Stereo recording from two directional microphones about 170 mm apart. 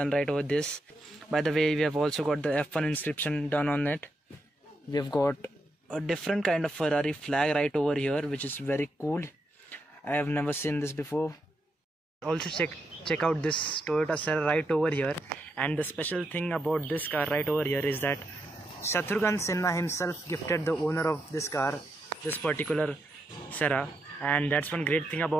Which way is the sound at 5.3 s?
10° left (ahead or behind).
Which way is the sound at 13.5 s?
30° left (ahead or behind).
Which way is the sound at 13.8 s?
5° left (ahead or behind).